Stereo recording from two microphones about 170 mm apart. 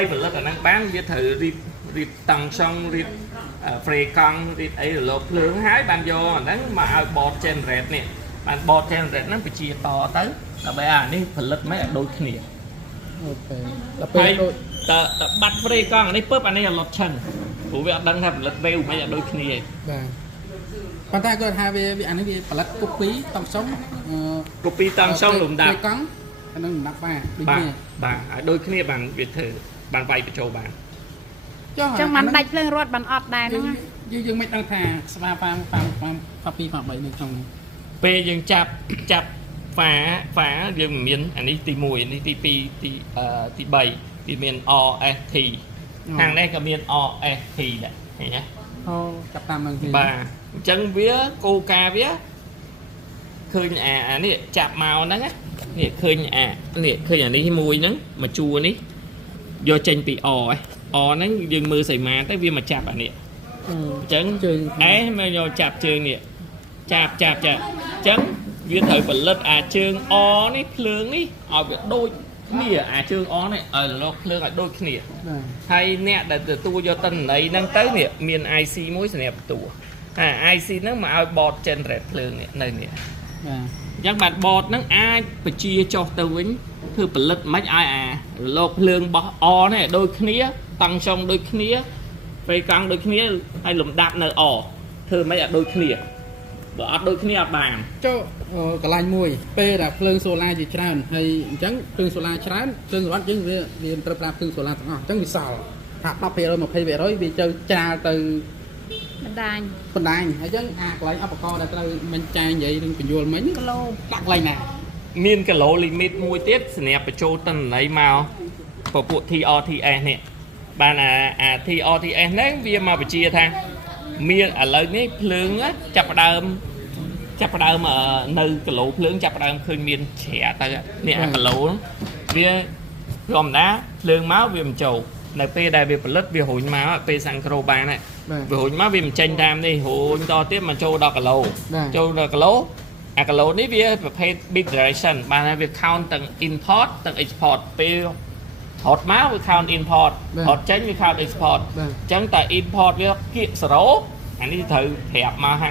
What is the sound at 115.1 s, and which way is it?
A man's voice, 55° right (ahead or behind).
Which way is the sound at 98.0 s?
60° right (ahead or behind).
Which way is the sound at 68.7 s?
40° right (ahead or behind).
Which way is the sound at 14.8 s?
40° right (ahead or behind).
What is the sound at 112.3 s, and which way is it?
A man's voice, 40° right (ahead or behind).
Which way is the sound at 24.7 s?
70° right (ahead or behind).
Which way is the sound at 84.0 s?
35° right (ahead or behind).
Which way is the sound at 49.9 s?
55° right (ahead or behind).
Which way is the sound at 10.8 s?
25° right (ahead or behind).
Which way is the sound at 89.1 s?
35° right (ahead or behind).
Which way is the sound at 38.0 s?
50° right (ahead or behind).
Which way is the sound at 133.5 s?
40° right (ahead or behind).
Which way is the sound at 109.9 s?
20° right (ahead or behind).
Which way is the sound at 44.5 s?
60° right (ahead or behind).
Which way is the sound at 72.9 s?
35° right (ahead or behind).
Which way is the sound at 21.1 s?
55° right (ahead or behind).